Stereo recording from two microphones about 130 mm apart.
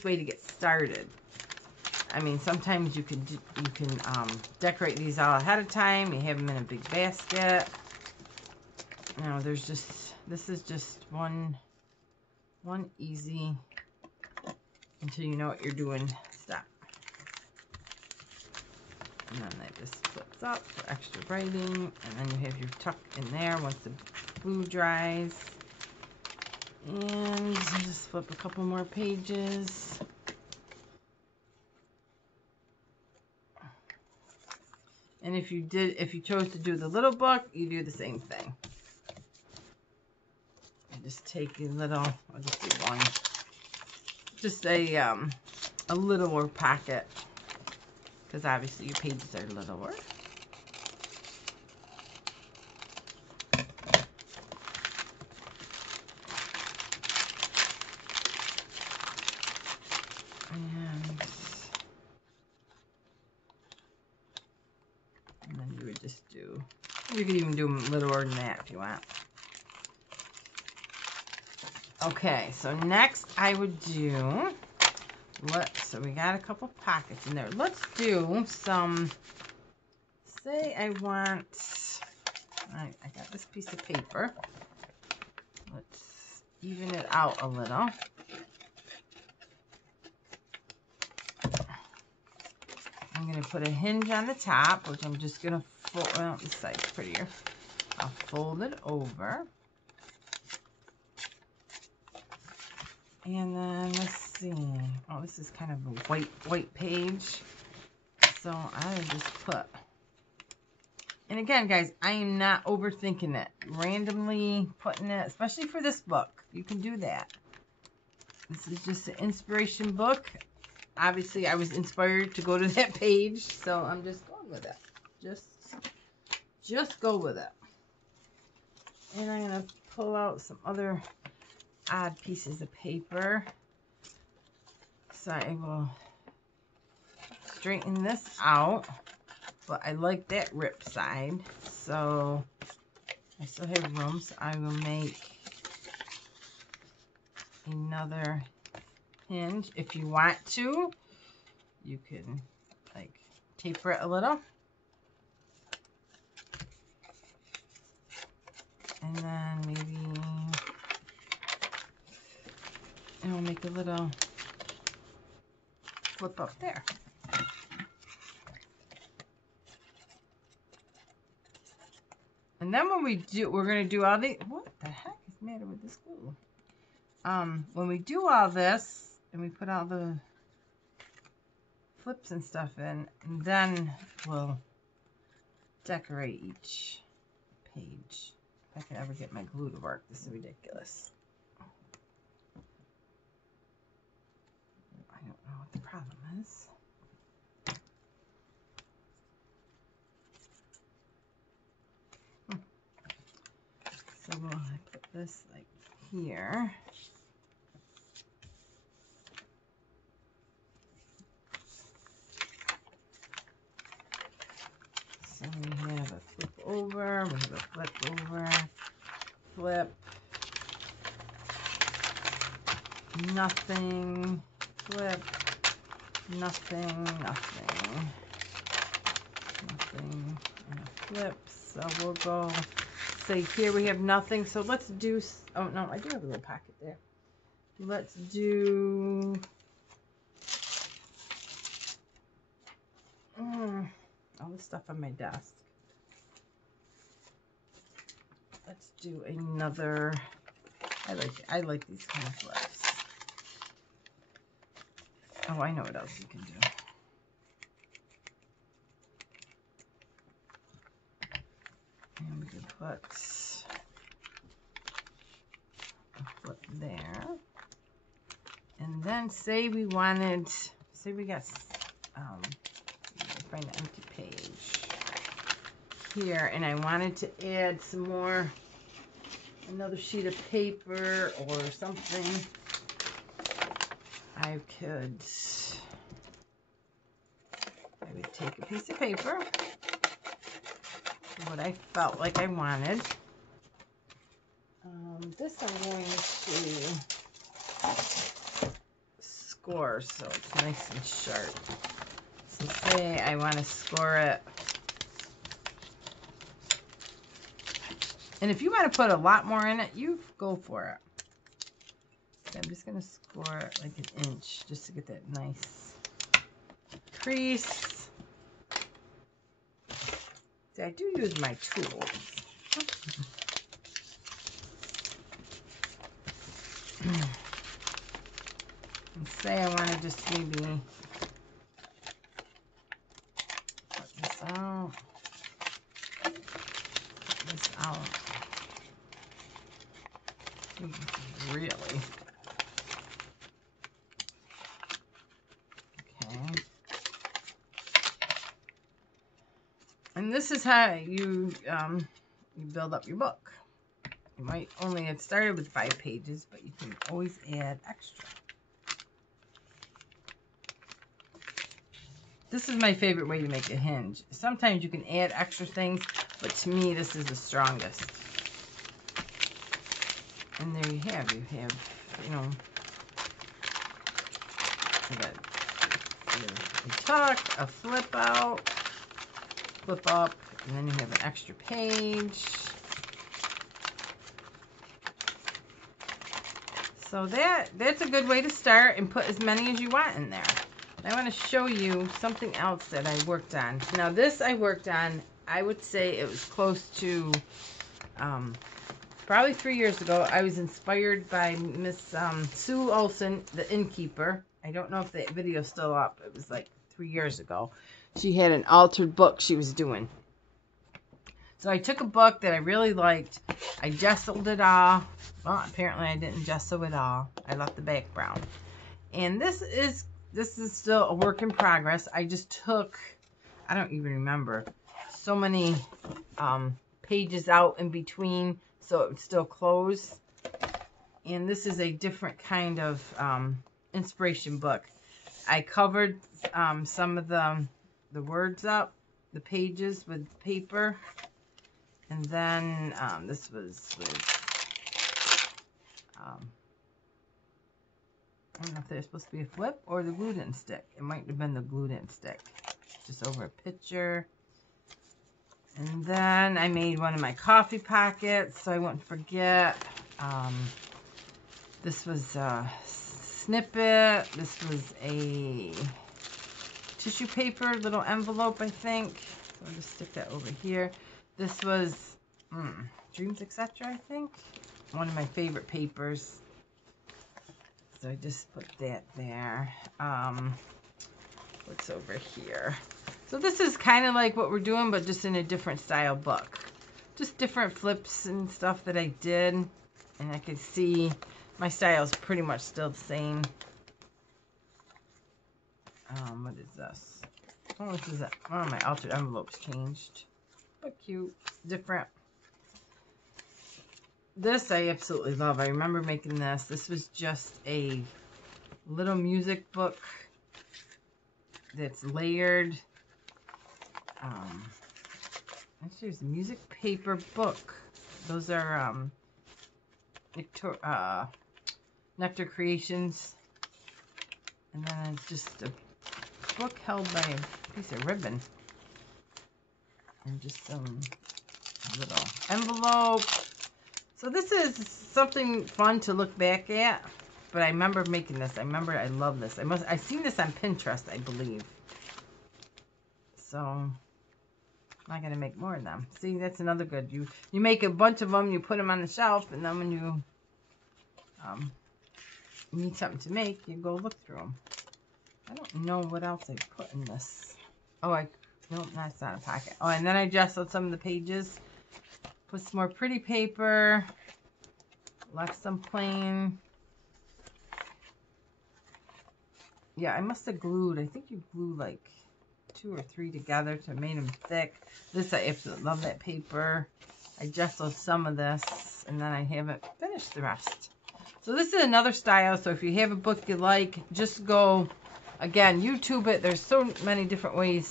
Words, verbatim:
way to get started. I mean, sometimes you can you can um, decorate these all ahead of time. You have them in a big basket. You know, there's just, this is just one, one easy, until you know what you're doing, step. And then that just flips up for extra writing. And then you have your tuck in there once the glue dries. And just flip a couple more pages. And if you did, if you chose to do the little book, you do the same thing. I just take a little, I'll just do one, just a um, a littler pocket, because obviously your pages are littler. You could even do them littler than that if you want. Okay, so next I would do, let, so we got a couple pockets in there. Let's do some, say I want, I, I got this piece of paper. Let's even it out a little. I'm going to put a hinge on the top, which I'm just going to fold, well, this side's prettier. I'll fold it over. And then, let's see. Oh, this is kind of a white, white page. So, I just put. And again, guys, I am not overthinking it. Randomly putting it, especially for this book. You can do that. This is just an inspiration book. Obviously, I was inspired to go to that page, so I'm just going with it. Just, just go with it. And I'm going to pull out some other odd pieces of paper. So I will straighten this out. But I like that rip side, so I still have room, so I will make another hinge. If you want to, you can like taper it a little. And then maybe and we'll make a little flip up there. And then when we do, we're going to do all the, what the heck is the matter with this glue? Um, when we do all this, and we put all the flips and stuff in, and then we'll decorate each page. If I can ever get my glue to work, this is ridiculous. I don't know what the problem is. Hmm. So we'll put this like here. So we have a flip over, we have a flip over, flip, nothing, flip, nothing, nothing, nothing, and a flip. So we'll go, say here we have nothing. So let's do, oh no, I do have a little pocket there. Let's do, mm, all the stuff on my desk. Let's do another. I like I like these kind of flips. Oh, I know what else you can do. And we can put a flip there. And then say we wanted, say we got um find an empty page here, and I wanted to add some more, another sheet of paper or something. I could, I would take a piece of paper, what I felt like I wanted. Um, this I'm going to score so it's nice and sharp. So say I want to score it. And if you want to put a lot more in it, you go for it. I'm just going to score like an inch just to get that nice crease. See, I do use my tools. And say I want to just maybe put this out, put this out. Really? Okay. And this is how you um, you build up your book. You might only have started with five pages, but you can always add extra. This is my favorite way to make a hinge. Sometimes you can add extra things, but to me this is the strongest. And there you have, you have, you know, you got a tuck, a flip out, flip up, and then you have an extra page. So that, that's a good way to start and put as many as you want in there. I want to show you something else that I worked on. Now this I worked on, I would say it was close to, um, probably three years ago. I was inspired by Miss um, Sue Olson, the innkeeper. I don't know if the video's still up. It was like three years ago. She had an altered book she was doing. So I took a book that I really liked. I gessoed it all. Well, apparently I didn't gesso it all. I left the back brown. And this is this is still a work in progress. I just took, I don't even remember, so many um, pages out in between so it would still close. And this is a different kind of um, inspiration book. I covered um, some of the, the words up, the pages with paper. And then um, this was with, um, I don't know if there's supposed to be a flip or the glue-in stick. It might have been the glue-in stick. Just over a picture. And then I made one of my coffee pockets so I wouldn't forget. Um, this was a snippet. This was a tissue paper little envelope, I think. I'll just stick that over here. This was mm, Dreams, et cetera, I think. One of my favorite papers. So I just put that there. Um, what's over here? So this is kind of like what we're doing, but just in a different style book. Just different flips and stuff that I did. And I can see my style is pretty much still the same. Um, what is this? Oh, this is a, one of my altered envelopes changed. But cute. Different. This I absolutely love. I remember making this. This was just a little music book that's layered. Um, actually, it's a music paper book. Those are um, Victor, uh, Nectar Creations. And then it's just a book held by a piece of ribbon. And just some little envelope. So this is something fun to look back at. But I remember making this. I remember I love this. I must I've seen this on Pinterest, I believe. So I'm gonna make more of them. See, that's another good. You you make a bunch of them, you put them on the shelf, and then when you um need something to make, you go look through them. I don't know what else I put in this. Oh, I nope, that's not a pocket. Oh, and then I gessoed some of the pages. Put some more pretty paper. Left some plain. Yeah, I must have glued. I think you glue like two or three together to make them thick. This, I absolutely love that paper. I gessoed some of this, and then I haven't finished the rest. So this is another style. So if you have a book you like, just go, again, YouTube it. There's so many different ways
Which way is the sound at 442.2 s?
15° left (ahead or behind).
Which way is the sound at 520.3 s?
15° left (ahead or behind).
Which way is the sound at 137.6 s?
10° left (ahead or behind).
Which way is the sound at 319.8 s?
50° left (ahead or behind).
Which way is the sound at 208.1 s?
15° right (ahead or behind).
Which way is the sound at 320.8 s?
20° left (ahead or behind).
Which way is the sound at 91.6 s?
5° left (ahead or behind).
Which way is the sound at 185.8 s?
5° left (ahead or behind).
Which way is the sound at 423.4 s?
15° left (ahead or behind).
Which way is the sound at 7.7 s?
Centre (ahead or behind).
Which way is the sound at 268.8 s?
10° left (ahead or behind).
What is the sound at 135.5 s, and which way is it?
Speech, 10° left (ahead or behind).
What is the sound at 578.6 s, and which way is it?
Speech, 5° right (ahead or behind).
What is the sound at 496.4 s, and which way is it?
Speech, 10° left (ahead or behind).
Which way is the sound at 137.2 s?
5° right (ahead or behind).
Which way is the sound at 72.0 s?
15° left (ahead or behind).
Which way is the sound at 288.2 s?
Centre (ahead or behind).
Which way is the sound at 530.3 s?
10° left (ahead or behind).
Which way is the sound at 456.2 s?
15° left (ahead or behind).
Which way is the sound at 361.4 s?
Centre (ahead or behind).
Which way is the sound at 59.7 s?
Centre (ahead or behind).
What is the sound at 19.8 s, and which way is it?
Speech, 10° left (ahead or behind).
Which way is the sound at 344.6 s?
Centre (ahead or behind).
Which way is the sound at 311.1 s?
5° right (ahead or behind).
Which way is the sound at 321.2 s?
Centre (ahead or behind).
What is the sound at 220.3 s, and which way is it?
Typing, 5° left (ahead or behind).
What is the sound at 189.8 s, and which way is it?
Speech, 15° left (ahead or behind).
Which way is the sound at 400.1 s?
10° left (ahead or behind).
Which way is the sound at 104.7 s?
10° left (ahead or behind).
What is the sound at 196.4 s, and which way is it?
Speech, 20° left (ahead or behind).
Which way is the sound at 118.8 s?
15° left (ahead or behind).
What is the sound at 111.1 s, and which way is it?
Speech, 10° left (ahead or behind).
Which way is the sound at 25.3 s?
5° right (ahead or behind).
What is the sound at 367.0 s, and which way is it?
Speech, 5° right (ahead or behind).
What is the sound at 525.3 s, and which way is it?
Speech, 5° left (ahead or behind).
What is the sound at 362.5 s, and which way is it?
Speech, 10° left (ahead or behind).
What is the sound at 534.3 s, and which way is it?
Speech, 20° left (ahead or behind).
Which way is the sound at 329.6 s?
5° left (ahead or behind).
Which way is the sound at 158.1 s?
5° left (ahead or behind).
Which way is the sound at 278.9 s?
60° left (ahead or behind).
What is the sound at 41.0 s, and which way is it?
Speech, 5° left (ahead or behind).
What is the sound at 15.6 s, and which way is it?
Speech, 10° right (ahead or behind).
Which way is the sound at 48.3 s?
10° left (ahead or behind).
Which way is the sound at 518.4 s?
10° left (ahead or behind).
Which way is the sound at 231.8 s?
10° left (ahead or behind).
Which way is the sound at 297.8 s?
65° left (ahead or behind).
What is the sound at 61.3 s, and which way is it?
Mechanisms, 5° left (ahead or behind).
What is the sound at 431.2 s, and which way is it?
Speech, 15° left (ahead or behind).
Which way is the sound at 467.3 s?
15° left (ahead or behind).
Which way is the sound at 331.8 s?
5° left (ahead or behind).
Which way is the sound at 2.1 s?
20° left (ahead or behind).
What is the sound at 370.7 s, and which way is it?
Speech, centre (ahead or behind).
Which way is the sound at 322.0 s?
5° right (ahead or behind).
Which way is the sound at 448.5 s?
10° left (ahead or behind).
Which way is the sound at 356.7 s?
Centre (ahead or behind).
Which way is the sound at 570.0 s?
15° left (ahead or behind).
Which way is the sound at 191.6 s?
20° left (ahead or behind).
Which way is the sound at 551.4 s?
10° left (ahead or behind).